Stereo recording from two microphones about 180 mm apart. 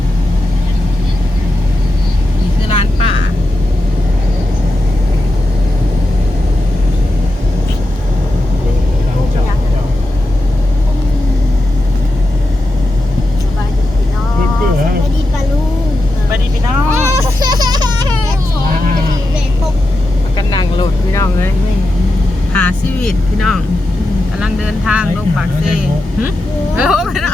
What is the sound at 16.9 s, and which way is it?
Baby cry, 20° right (ahead or behind).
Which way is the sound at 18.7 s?
55° right (ahead or behind).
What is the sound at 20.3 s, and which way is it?
Vehicle, 25° left (ahead or behind).